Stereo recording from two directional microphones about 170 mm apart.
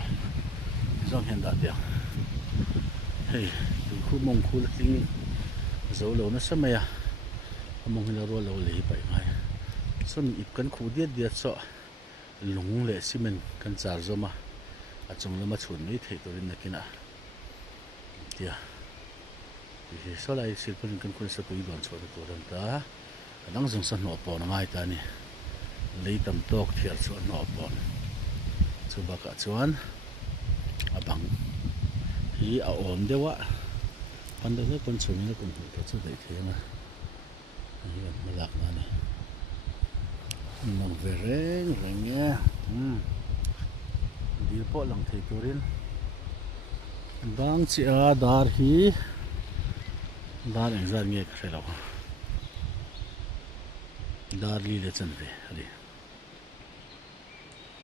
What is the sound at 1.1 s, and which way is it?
Speech, 5° right (ahead or behind).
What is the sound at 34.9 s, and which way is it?
Speech, 30° right (ahead or behind).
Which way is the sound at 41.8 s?
30° right (ahead or behind).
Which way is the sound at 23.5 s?
25° right (ahead or behind).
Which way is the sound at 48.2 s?
30° right (ahead or behind).